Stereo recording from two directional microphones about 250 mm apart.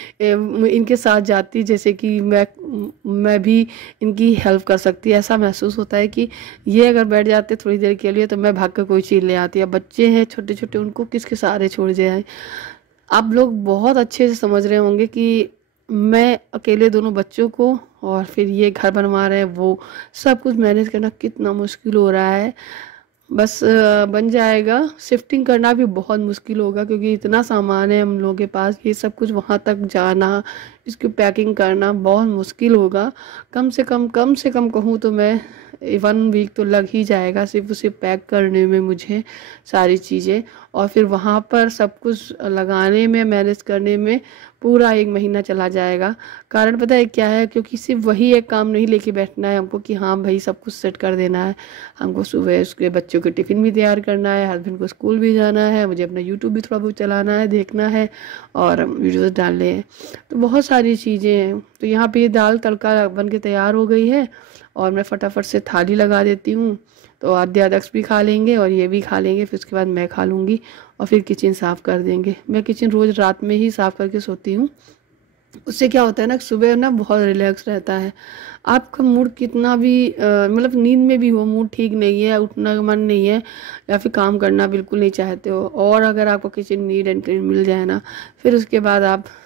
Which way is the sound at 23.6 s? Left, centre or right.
Right.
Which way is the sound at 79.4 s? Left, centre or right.
Right.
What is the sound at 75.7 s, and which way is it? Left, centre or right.
Speech, right.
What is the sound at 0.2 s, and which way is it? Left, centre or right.
Speech, right.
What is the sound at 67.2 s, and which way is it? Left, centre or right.
Speech, right.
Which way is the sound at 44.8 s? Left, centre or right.
Right.